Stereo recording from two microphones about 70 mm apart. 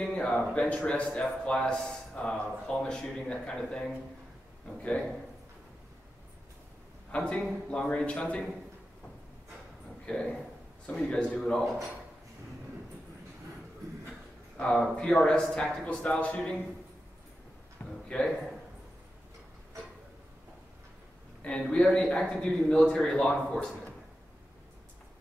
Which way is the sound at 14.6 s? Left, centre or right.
Centre.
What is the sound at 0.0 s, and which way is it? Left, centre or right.
Speech, centre.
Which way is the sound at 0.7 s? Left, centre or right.
Centre.